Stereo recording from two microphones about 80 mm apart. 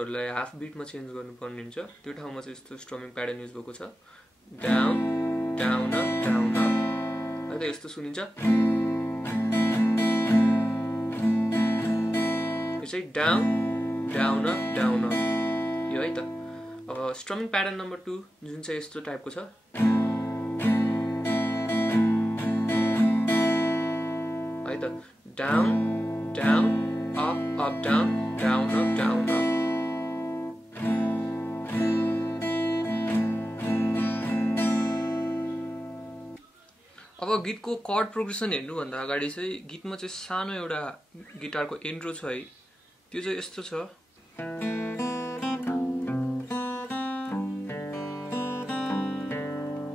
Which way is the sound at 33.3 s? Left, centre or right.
Left.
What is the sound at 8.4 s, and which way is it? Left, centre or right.
Music, left.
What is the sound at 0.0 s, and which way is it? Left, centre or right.
Speech, centre.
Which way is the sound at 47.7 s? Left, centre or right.
Left.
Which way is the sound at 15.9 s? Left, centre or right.
Centre.